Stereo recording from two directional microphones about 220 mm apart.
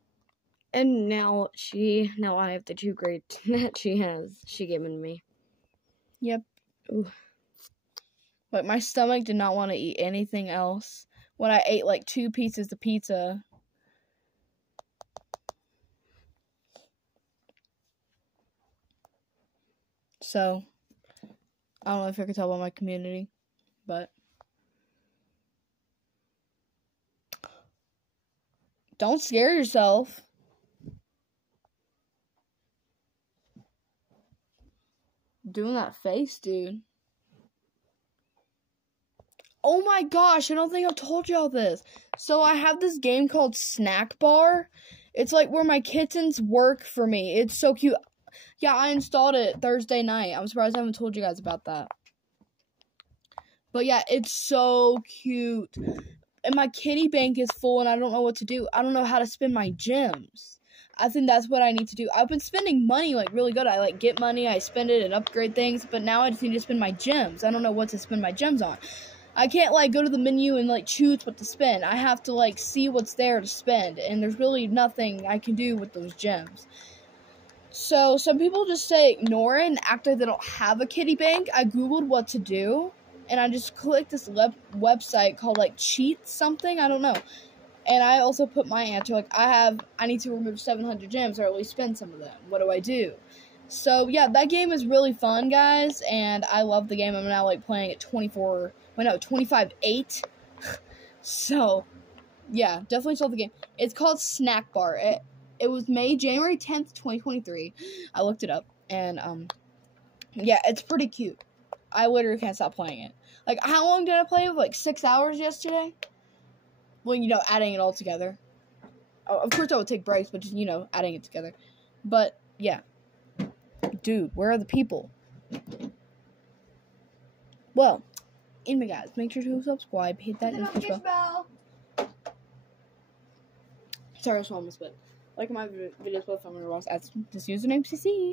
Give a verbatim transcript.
And now she, now I have the two grades that she has, she given me. Yep. Ooh. But my stomach did not want to eat anything else when I ate like two pieces of pizza. So, I don't know if I could tell by my community, but don't scare yourself. Doing that face, dude. Oh my gosh, I don't think I've told y'all this. So I have this game called Snack Bar. It's like where my kittens work for me. It's so cute. Yeah, I installed it Thursday night. I'm surprised I haven't told you guys about that. But yeah, it's so cute. And my kitty bank is full and I don't know what to do. I don't know how to spend my gems. I think that's what I need to do. I've been spending money like really good. I like get money, I spend it and upgrade things. But now I just need to spend my gems. I don't know what to spend my gems on. I can't like go to the menu and like choose what to spend. I have to like see what's there to spend. And there's really nothing I can do with those gems. So, some people just say ignore it and act like they don't have a kitty bank. I googled what to do, and I just clicked this le- website called, like, Cheat something. I don't know. And I also put my answer, like, I have, I need to remove seven hundred gems or at least spend some of them. What do I do? So, yeah, that game is really fun, guys, and I love the game. I'm now, like, playing at twenty-four, well, no, twenty-five eight. So, yeah, definitely love the game. It's called Snack Bar. It, It was made January tenth, twenty twenty-three. I looked it up, and, um, yeah, it's pretty cute. I literally can't stop playing it. Like, how long did I play it? Like, six hours yesterday? Well, you know, adding it all together. Oh, of course I would take breaks, but just, you know, adding it together. But, yeah. Dude, where are the people? Well, anyway, guys, make sure to subscribe, hit that notification bell. Sorry, I swallowed my spit. Like my videos, both on my Roblox, at this username C C.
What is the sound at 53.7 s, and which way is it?
Speech, 30° left (ahead or behind).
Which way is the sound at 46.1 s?
30° left (ahead or behind).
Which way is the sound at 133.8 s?
30° left (ahead or behind).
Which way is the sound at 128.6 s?
35° left (ahead or behind).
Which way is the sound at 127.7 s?
35° left (ahead or behind).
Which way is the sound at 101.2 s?
30° left (ahead or behind).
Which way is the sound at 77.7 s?
25° left (ahead or behind).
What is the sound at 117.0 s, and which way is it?
Speech, 25° left (ahead or behind).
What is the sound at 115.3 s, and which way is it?
Speech, 30° left (ahead or behind).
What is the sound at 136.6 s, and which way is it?
Speech, 25° left (ahead or behind).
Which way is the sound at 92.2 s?
25° left (ahead or behind).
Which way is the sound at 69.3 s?
30° left (ahead or behind).